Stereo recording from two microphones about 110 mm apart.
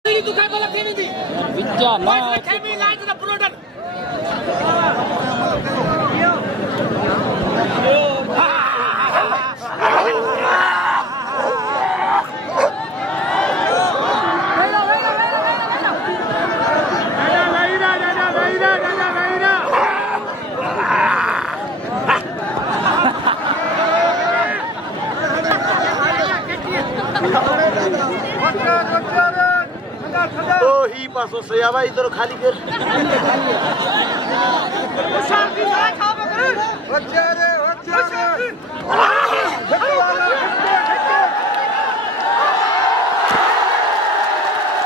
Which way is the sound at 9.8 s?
5° right (ahead or behind).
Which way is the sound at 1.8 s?
45° right (ahead or behind).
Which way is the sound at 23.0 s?
55° right (ahead or behind).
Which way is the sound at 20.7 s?
5° right (ahead or behind).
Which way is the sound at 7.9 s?
55° right (ahead or behind).